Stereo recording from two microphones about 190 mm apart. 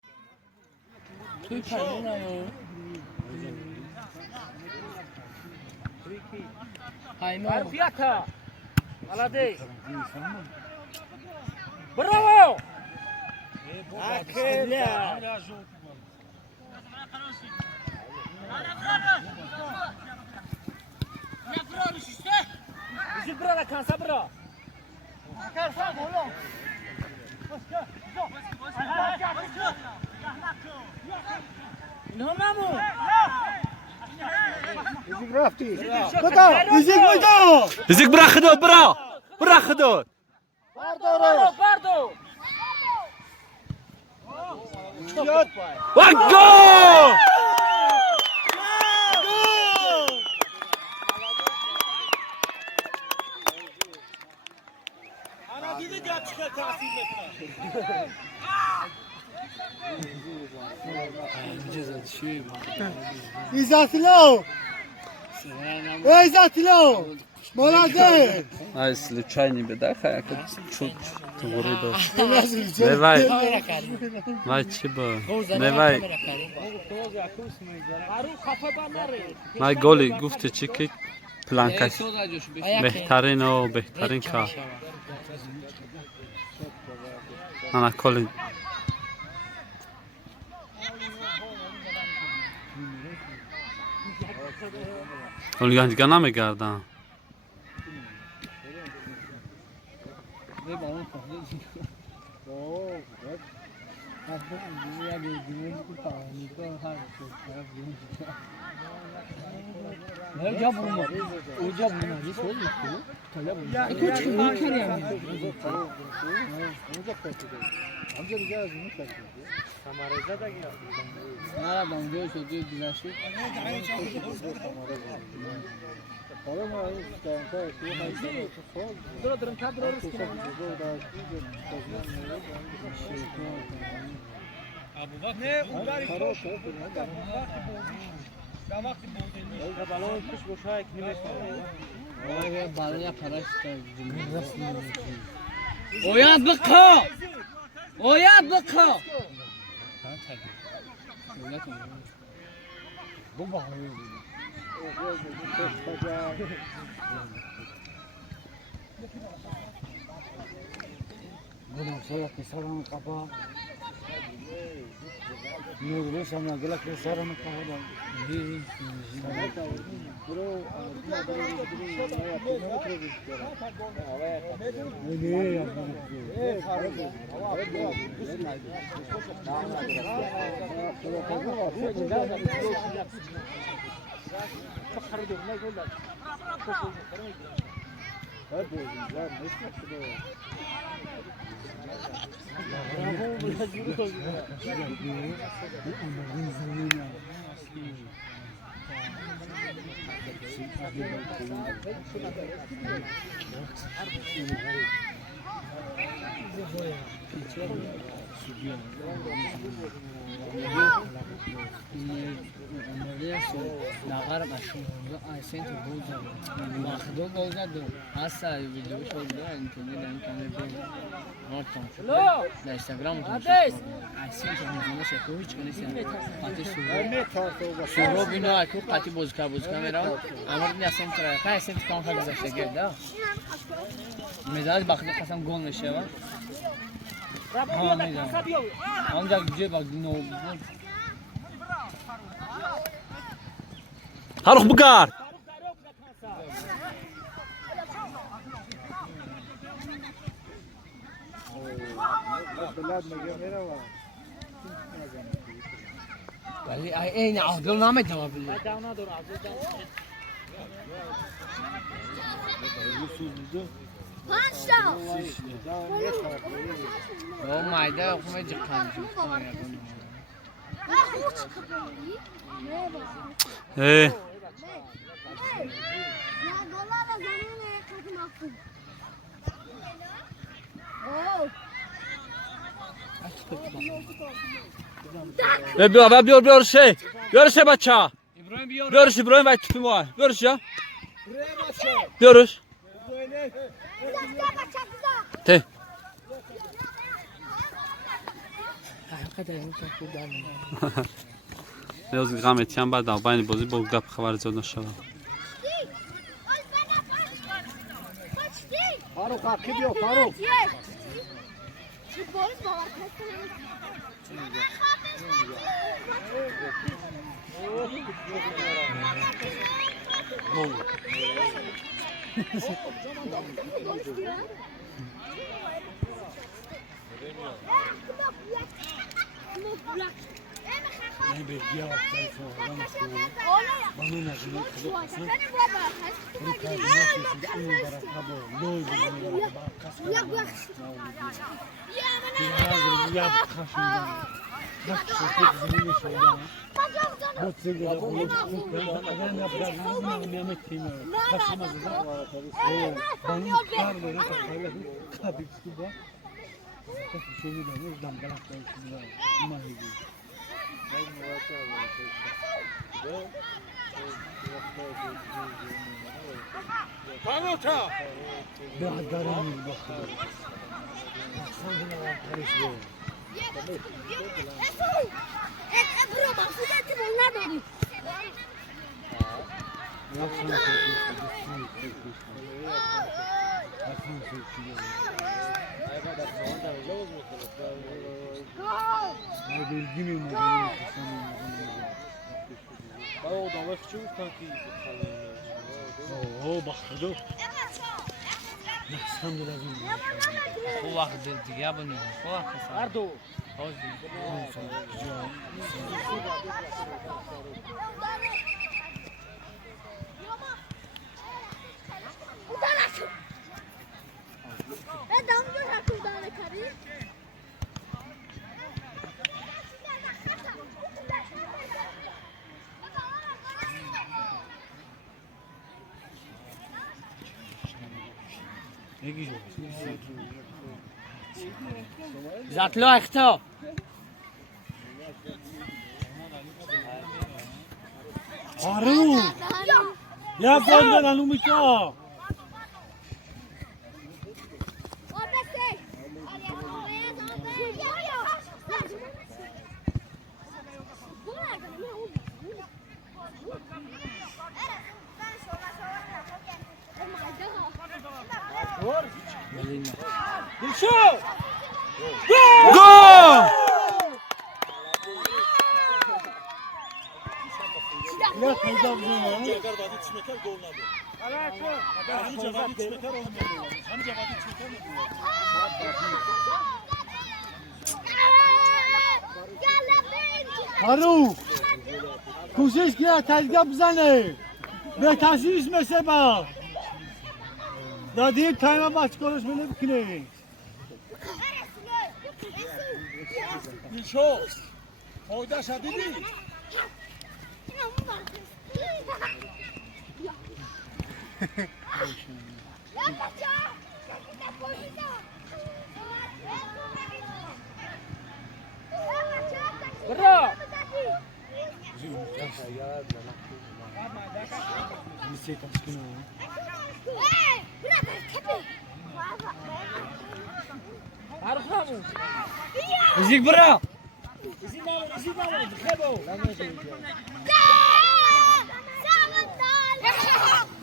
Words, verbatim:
술 잘 먹나요? Vai Fiata! Maladei! Bravo! Aquele! Bizi burada kansa bura. Kansa bolon. No mamu. Izik rafti. Bata, izik bata. Izik bırakın, bırak. Bırakın. Bardo, bardo. One goal! Ana gidi de çıkar tahsil etme. İzatilo. Ey İzatilo. Молодец! А случайно беда, как чуть творидо. Давай. Мачиба. Давай. ما گلی گفته چی که پلانکش بهترین و بهترین کار. انا کلی اولگانجگا نمیگردن. Ya bunu, uca bunu hiç olmuyor ki. Ya kuş gibi kar yani. Amca bir gel bunu kaçıyor. Samareza da gel. Nereden diyor çocuğu güzel şey. Oğlum ay kanka şey hayır. Dur dur kadro riski. Abu bak ne? Karo şey. Ya vakti bozulmuş. Ya balon kuş boşa ekmeğe koyuyor. Ya balaya para ister. Oya bıkı. Oya bıkı. Bu bakıyor. Bunu saya kesaran kapa. Nurul sana gelak kesaran kapa. Di bro, Nagar başım ay sen de boza mahdo boza do hasta video şöyle internetten internetten ortam da Instagram ay sen de bunu şey koy hiç konuşuyor pati suru suru bino ako pati bozka bozka mera amar ne sen tra kay sen kan hal zaşta geldi mezaj bakdı kasam gol neşe var ha ne ya amca güce bak no Haruk Bugar. Bali ay ay ne ağzım namet cevap veriyor. Dağına doğru ağzından. Haşa. O mayda okumayacak kanka. Hey. Ya dolar da zamanla yakaladım aklım. بیا بیا بیا شه بیا شه بچه بیا شه برای وقت تو ما بیا شه بیا شه ته نیاز غمتی هم بعد آبانی بازی با گپ خبر زد نشد فاروق کی بیا فاروق این بگی آفتای فوقان است بانو نجمی خدا قسم این کارناتی که این برکه با لوی بگیره با قسم این حاضر یاد خشم دارم خشم که زمینی شدم بود سیگار بود خوب کنم اگر نبرد نمی نمیتیم خشم از دارم بانو کار داره تا خیلی خبیب تو با شوی داره دنبال کنیم ماهی Kanota. Daha darın bakıyor. Sandılar karışıyor. Esu. E bro bak sürekli bunlar dedi. Yapsana Ay bilgimi mi bunu Aa da var çok kanki. Oo bak hadi. Nasıl lazım? O vakit diye bunu. O vakit. Ardo. Hadi. Ben damga hakkında ne karı? Zatlo ekhta. Haru. Ya bende lan umika. Gol! Gol! Ya kızım ne? Garbadı çmeker gol olmadı. Ala şu. Hani cevabı çmeker olmadı. Hani cevabı çmeker olmadı. Haru. کوشش کیا تجربه بزنه. به تاسیس مثل با. دادیم تایم باش کارش بکنه. شو فایده شدیدی برا Zik برا Zik برا Zik برا خبو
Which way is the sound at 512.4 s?
50° left (ahead or behind).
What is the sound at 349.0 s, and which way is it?
Speech, 30° left (ahead or behind).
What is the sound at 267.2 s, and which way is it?
Speech, 45° left (ahead or behind).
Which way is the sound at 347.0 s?
25° left (ahead or behind).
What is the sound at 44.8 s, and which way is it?
Speech, 30° left (ahead or behind).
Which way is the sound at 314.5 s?
70° right (ahead or behind).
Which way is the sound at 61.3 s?
35° left (ahead or behind).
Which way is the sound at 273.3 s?
5° left (ahead or behind).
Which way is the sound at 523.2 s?
60° left (ahead or behind).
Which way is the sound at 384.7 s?
65° right (ahead or behind).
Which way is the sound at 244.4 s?
30° left (ahead or behind).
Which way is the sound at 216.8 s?
60° left (ahead or behind).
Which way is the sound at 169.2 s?
65° left (ahead or behind).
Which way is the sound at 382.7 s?
70° right (ahead or behind).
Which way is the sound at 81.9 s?
55° left (ahead or behind).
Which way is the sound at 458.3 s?
15° left (ahead or behind).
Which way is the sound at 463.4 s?
30° left (ahead or behind).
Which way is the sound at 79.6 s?
5° left (ahead or behind).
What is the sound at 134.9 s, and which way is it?
Speech, 65° left (ahead or behind).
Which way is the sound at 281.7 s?
50° right (ahead or behind).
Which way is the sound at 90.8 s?
60° left (ahead or behind).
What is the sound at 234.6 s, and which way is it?
A man's voice, 65° left (ahead or behind).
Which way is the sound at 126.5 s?
65° left (ahead or behind).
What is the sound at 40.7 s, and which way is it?
Speech, 25° left (ahead or behind).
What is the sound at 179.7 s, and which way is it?
Speech, 65° left (ahead or behind).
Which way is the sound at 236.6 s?
50° right (ahead or behind).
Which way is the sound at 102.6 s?
40° left (ahead or behind).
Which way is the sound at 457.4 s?
50° right (ahead or behind).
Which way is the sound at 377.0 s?
25° left (ahead or behind).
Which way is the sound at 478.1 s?
50° right (ahead or behind).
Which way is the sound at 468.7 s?
40° right (ahead or behind).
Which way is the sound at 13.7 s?
45° left (ahead or behind).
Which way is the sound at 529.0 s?
30° right (ahead or behind).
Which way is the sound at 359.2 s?
35° left (ahead or behind).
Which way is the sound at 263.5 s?
45° left (ahead or behind).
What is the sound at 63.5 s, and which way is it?
Speech, 45° left (ahead or behind).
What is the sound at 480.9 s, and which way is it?
A man's voice, 25° left (ahead or behind).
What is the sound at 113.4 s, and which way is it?
Speech, 55° left (ahead or behind).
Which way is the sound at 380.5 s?
70° right (ahead or behind).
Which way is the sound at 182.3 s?
65° left (ahead or behind).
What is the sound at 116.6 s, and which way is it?
Speech, 60° left (ahead or behind).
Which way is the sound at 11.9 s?
45° left (ahead or behind).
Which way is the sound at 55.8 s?
35° left (ahead or behind).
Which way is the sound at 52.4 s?
35° left (ahead or behind).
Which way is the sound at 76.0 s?
45° left (ahead or behind).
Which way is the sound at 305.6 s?
75° right (ahead or behind).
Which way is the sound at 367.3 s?
65° left (ahead or behind).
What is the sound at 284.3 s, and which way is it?
A child's voice, 65° left (ahead or behind).